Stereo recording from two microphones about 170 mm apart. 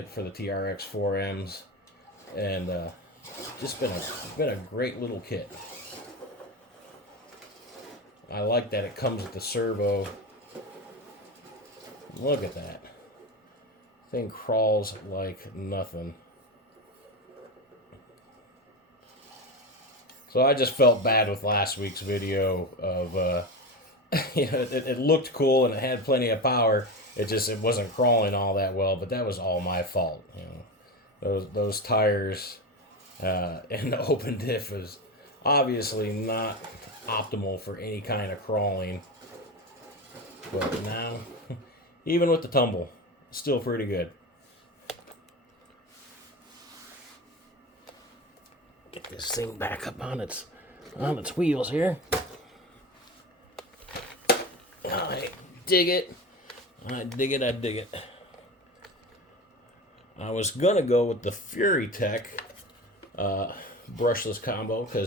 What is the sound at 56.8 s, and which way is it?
Speech, 50° left (ahead or behind).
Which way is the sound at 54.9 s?
70° left (ahead or behind).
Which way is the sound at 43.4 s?
60° left (ahead or behind).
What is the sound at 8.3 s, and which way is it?
Speech, 65° left (ahead or behind).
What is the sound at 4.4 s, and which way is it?
Speech, 65° left (ahead or behind).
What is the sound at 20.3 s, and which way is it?
Speech, 65° left (ahead or behind).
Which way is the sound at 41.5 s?
65° left (ahead or behind).